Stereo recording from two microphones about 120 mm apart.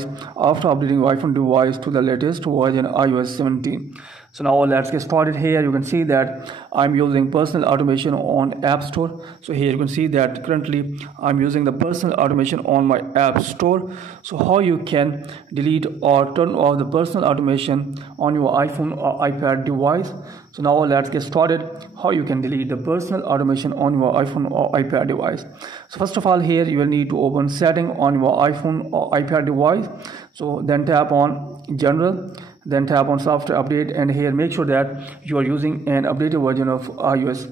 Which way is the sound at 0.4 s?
40° right (ahead or behind).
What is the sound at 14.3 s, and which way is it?
Speech, 60° right (ahead or behind).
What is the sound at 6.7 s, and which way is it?
Speech, 45° right (ahead or behind).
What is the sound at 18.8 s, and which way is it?
A man's voice, 20° right (ahead or behind).